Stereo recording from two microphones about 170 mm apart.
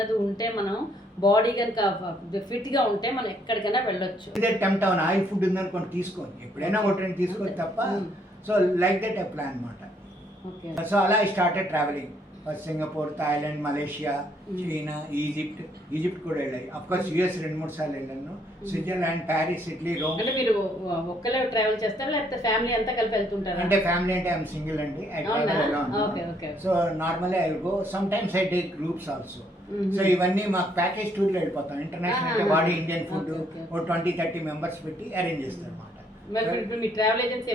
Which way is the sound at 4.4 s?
10° right (ahead or behind).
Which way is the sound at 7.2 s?
10° right (ahead or behind).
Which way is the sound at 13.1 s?
10° right (ahead or behind).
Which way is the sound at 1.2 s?
25° left (ahead or behind).